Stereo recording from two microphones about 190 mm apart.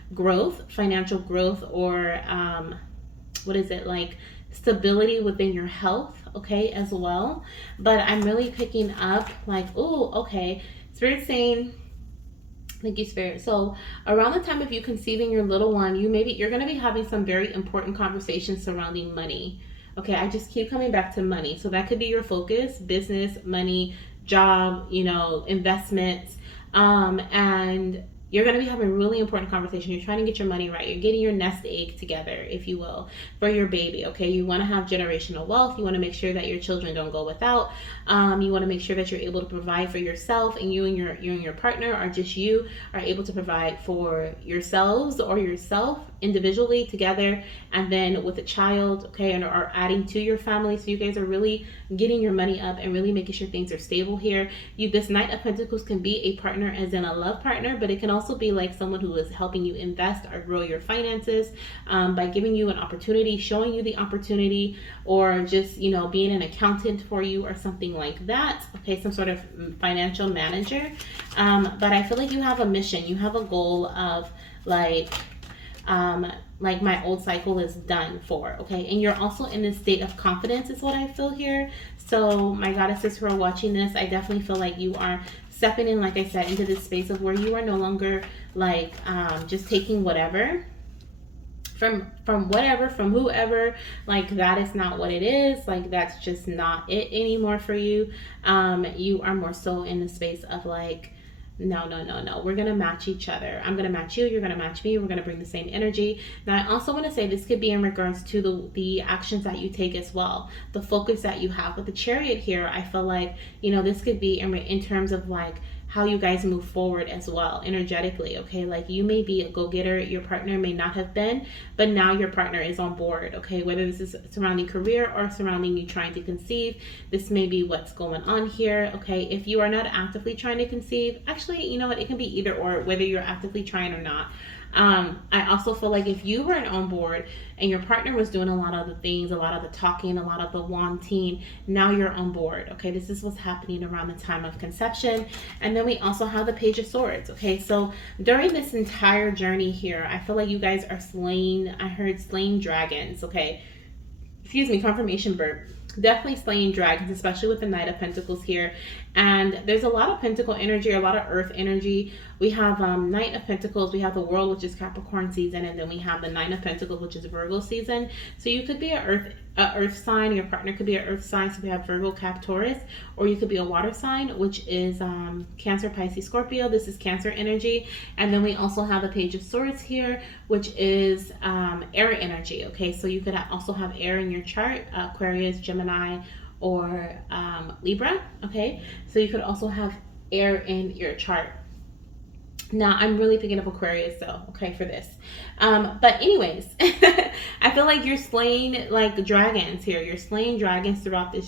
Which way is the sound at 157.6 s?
50° left (ahead or behind).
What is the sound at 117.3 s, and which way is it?
Speech, 50° left (ahead or behind).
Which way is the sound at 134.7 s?
45° left (ahead or behind).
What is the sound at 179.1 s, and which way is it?
A woman's voice, 50° left (ahead or behind).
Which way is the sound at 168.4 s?
50° left (ahead or behind).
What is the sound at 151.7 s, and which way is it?
A woman's voice, 50° left (ahead or behind).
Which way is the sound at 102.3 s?
50° left (ahead or behind).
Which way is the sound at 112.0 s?
55° left (ahead or behind).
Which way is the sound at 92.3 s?
50° left (ahead or behind).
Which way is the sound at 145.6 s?
60° left (ahead or behind).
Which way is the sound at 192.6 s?
45° left (ahead or behind).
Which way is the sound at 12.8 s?
55° left (ahead or behind).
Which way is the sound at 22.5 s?
50° left (ahead or behind).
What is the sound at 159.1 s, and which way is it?
A woman's voice, 50° left (ahead or behind).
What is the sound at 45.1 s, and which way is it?
Speech, 50° left (ahead or behind).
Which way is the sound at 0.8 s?
50° left (ahead or behind).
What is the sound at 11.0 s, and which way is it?
A woman's voice, 50° left (ahead or behind).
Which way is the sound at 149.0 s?
55° left (ahead or behind).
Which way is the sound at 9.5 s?
50° left (ahead or behind).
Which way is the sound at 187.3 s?
45° left (ahead or behind).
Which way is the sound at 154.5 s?
50° left (ahead or behind).